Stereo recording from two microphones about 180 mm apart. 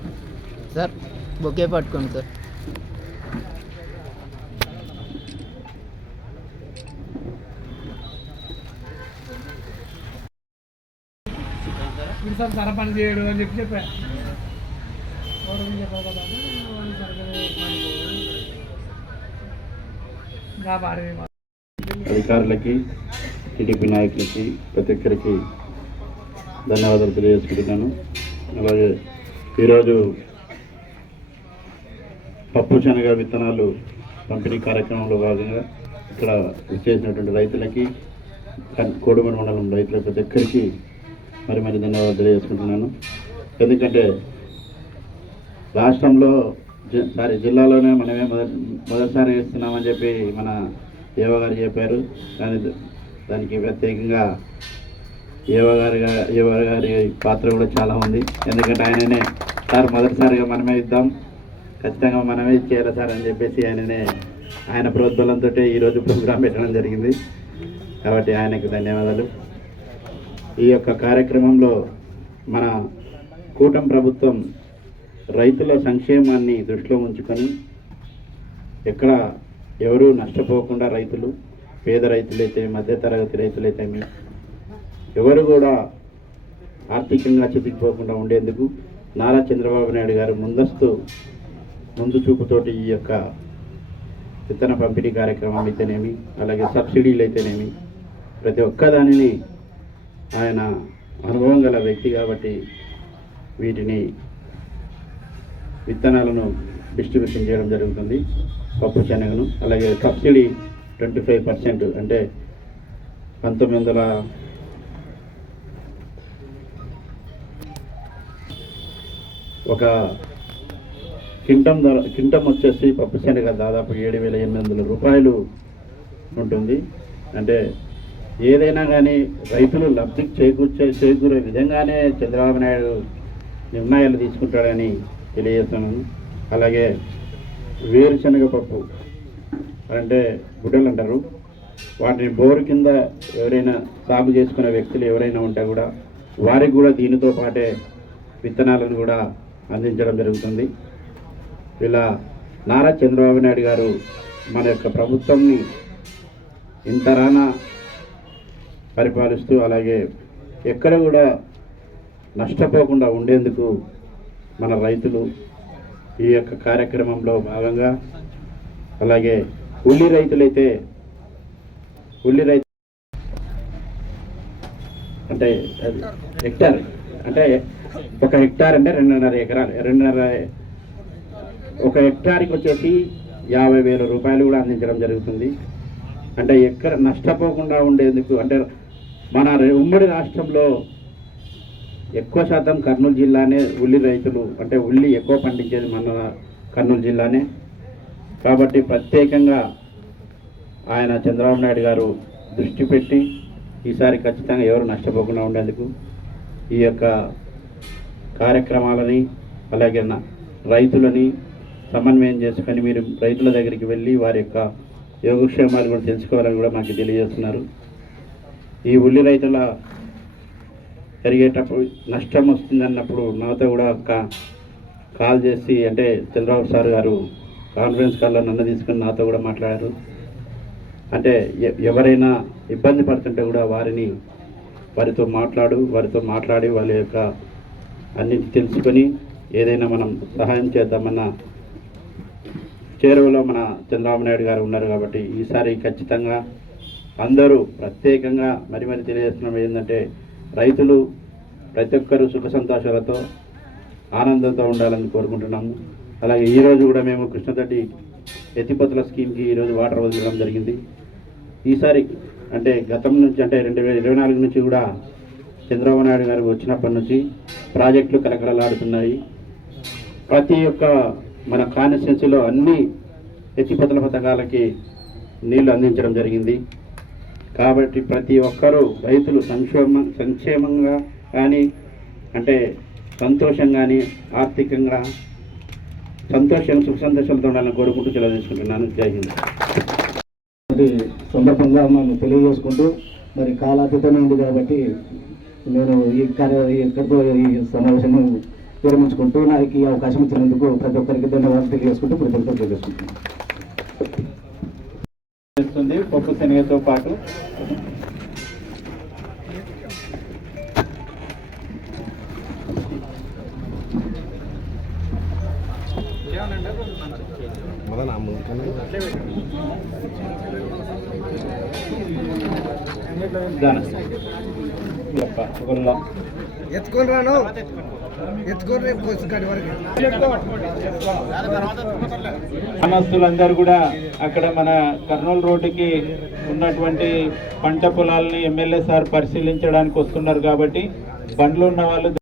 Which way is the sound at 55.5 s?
55° left (ahead or behind).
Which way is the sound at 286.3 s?
70° left (ahead or behind).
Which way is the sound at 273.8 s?
45° left (ahead or behind).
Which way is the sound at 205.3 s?
55° left (ahead or behind).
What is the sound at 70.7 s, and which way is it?
Speech, 55° left (ahead or behind).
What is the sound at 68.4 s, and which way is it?
A man's voice, 55° left (ahead or behind).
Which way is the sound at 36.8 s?
60° left (ahead or behind).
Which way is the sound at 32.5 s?
65° left (ahead or behind).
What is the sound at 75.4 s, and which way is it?
Speech, 55° left (ahead or behind).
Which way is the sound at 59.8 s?
55° left (ahead or behind).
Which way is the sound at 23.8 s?
60° left (ahead or behind).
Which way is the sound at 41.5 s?
60° left (ahead or behind).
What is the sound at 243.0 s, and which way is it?
A man's voice, 55° left (ahead or behind).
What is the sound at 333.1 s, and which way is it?
A man's voice, 45° left (ahead or behind).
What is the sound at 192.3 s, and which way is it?
A man's voice, 60° left (ahead or behind).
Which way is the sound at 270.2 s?
45° left (ahead or behind).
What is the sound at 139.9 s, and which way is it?
A man's voice, 55° left (ahead or behind).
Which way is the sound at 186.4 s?
60° left (ahead or behind).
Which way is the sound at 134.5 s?
60° left (ahead or behind).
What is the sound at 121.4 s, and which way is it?
A man's voice, 60° left (ahead or behind).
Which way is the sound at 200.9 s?
55° left (ahead or behind).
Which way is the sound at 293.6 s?
55° left (ahead or behind).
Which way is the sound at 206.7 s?
55° left (ahead or behind).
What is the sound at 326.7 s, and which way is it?
Speech, 70° left (ahead or behind).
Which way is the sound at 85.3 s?
55° left (ahead or behind).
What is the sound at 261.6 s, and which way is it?
A man's voice, 55° left (ahead or behind).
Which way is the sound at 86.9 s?
55° left (ahead or behind).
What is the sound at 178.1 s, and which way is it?
A man's voice, 60° left (ahead or behind).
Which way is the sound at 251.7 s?
55° left (ahead or behind).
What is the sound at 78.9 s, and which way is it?
Speech, 55° left (ahead or behind).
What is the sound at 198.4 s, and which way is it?
A man's voice, 55° left (ahead or behind).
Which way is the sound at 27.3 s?
55° left (ahead or behind).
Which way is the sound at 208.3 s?
55° left (ahead or behind).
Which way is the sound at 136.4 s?
60° left (ahead or behind).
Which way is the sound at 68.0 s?
55° left (ahead or behind).